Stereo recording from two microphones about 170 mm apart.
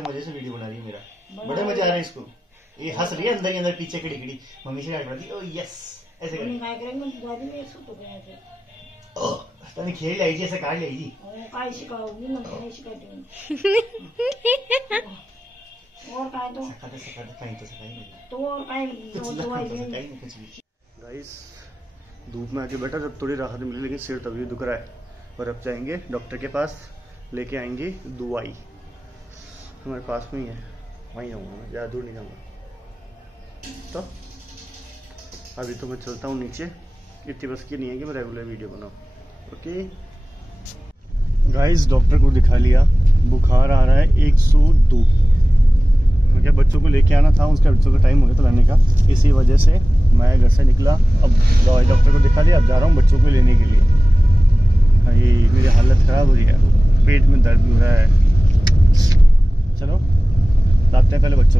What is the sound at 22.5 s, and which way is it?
A man's voice, 25° right (ahead or behind).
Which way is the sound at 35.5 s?
5° right (ahead or behind).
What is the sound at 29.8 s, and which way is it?
Speech, 10° right (ahead or behind).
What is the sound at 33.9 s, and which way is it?
Speech, 10° right (ahead or behind).